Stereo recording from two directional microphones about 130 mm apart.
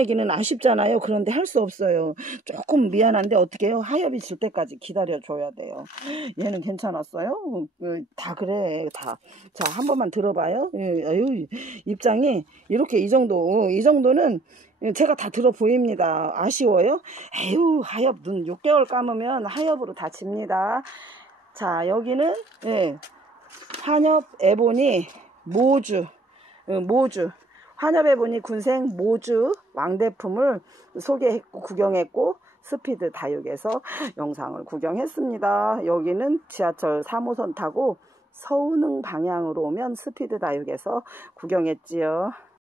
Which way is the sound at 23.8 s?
55° right (ahead or behind).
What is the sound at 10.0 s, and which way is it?
Speech, 65° right (ahead or behind).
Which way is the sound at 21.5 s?
20° right (ahead or behind).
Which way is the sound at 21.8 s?
40° right (ahead or behind).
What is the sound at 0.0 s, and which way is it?
Speech, 55° right (ahead or behind).